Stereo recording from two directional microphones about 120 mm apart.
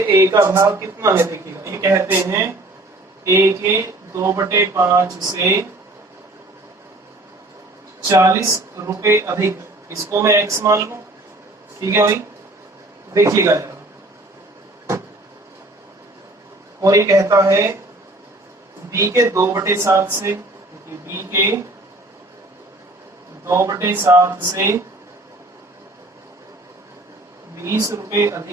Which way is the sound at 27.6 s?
25° right (ahead or behind).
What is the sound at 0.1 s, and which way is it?
Speech, 20° right (ahead or behind).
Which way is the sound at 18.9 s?
25° right (ahead or behind).